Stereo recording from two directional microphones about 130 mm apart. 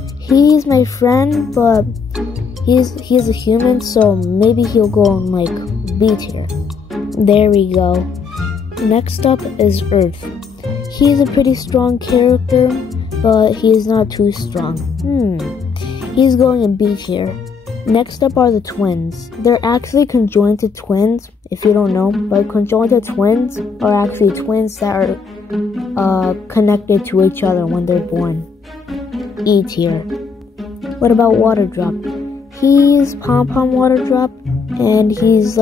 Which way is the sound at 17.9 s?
35° left (ahead or behind).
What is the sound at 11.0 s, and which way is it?
Speech, 30° left (ahead or behind).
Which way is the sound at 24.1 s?
20° left (ahead or behind).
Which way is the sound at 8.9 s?
50° left (ahead or behind).